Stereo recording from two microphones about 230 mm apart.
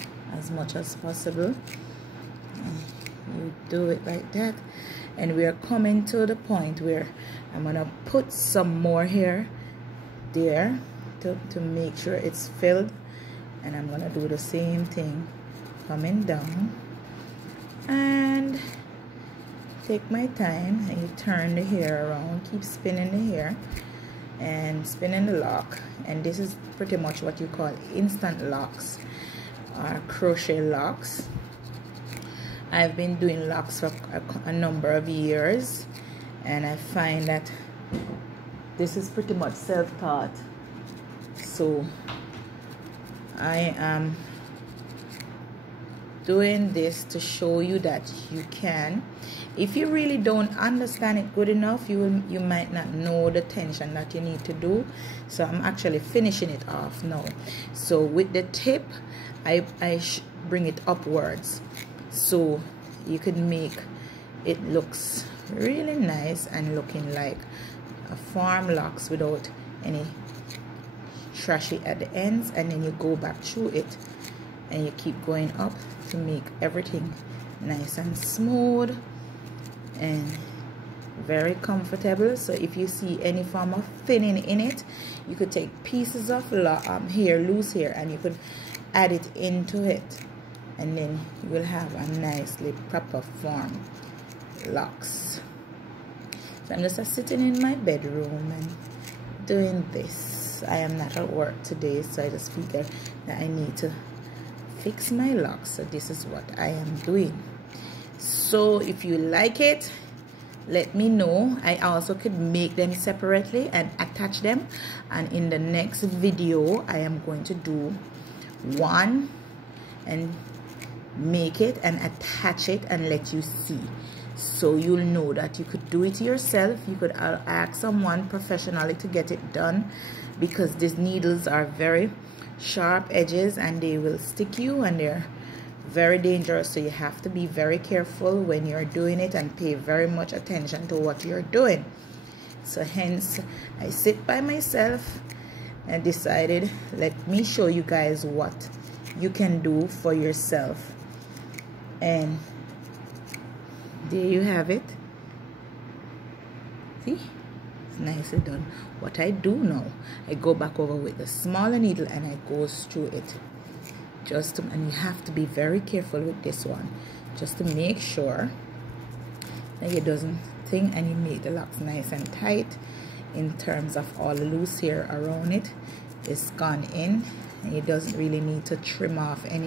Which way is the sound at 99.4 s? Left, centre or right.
Centre.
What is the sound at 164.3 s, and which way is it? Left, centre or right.
Speech, centre.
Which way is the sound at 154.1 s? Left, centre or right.
Centre.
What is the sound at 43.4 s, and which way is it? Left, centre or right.
Speech, centre.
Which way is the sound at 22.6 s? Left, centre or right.
Centre.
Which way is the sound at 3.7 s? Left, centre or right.
Centre.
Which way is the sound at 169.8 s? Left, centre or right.
Centre.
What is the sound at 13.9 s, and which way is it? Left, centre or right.
A woman's voice, centre.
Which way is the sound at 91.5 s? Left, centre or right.
Centre.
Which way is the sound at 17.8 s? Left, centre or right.
Centre.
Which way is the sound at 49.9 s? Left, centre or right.
Centre.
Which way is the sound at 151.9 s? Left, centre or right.
Centre.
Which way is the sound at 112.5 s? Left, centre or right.
Centre.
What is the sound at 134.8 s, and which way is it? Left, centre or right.
A woman's voice, centre.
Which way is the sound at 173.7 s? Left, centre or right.
Centre.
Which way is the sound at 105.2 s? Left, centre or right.
Centre.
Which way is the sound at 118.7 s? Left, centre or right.
Centre.